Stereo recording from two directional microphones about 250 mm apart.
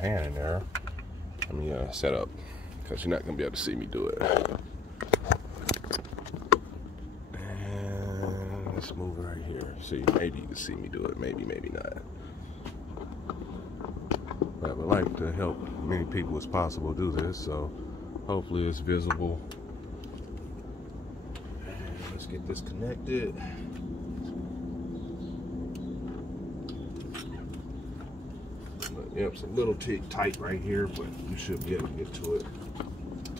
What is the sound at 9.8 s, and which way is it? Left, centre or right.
Speech, left.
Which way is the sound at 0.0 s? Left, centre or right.
Centre.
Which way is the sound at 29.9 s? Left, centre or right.
Centre.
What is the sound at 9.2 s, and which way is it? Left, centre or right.
Speech, centre.